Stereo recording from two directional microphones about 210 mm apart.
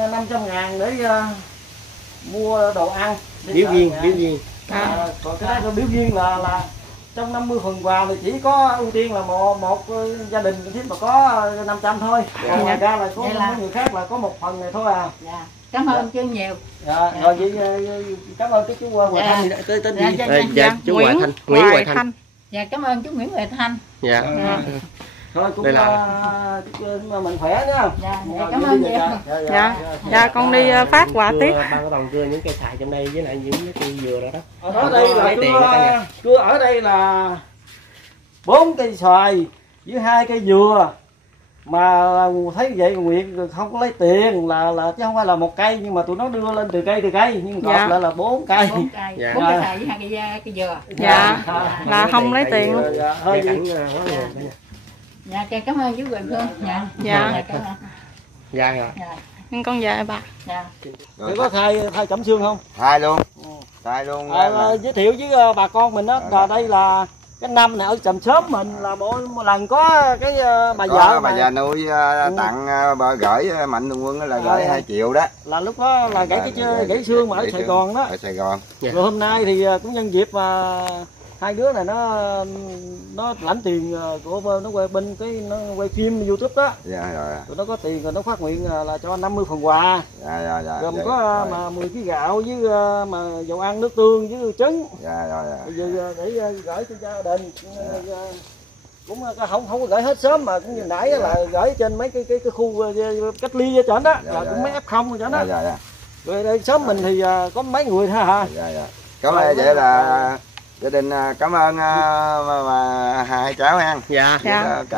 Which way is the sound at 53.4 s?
55° right (ahead or behind).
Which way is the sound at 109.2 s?
15° right (ahead or behind).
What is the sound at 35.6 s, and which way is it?
Speech, 55° left (ahead or behind).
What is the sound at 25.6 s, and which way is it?
Speech, 60° right (ahead or behind).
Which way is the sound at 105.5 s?
10° right (ahead or behind).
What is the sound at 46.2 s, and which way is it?
Speech, 5° left (ahead or behind).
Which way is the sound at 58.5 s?
45° right (ahead or behind).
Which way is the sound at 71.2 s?
25° right (ahead or behind).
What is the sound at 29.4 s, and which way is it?
Speech, 15° left (ahead or behind).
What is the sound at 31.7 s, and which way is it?
Speech, 45° right (ahead or behind).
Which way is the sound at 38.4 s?
15° left (ahead or behind).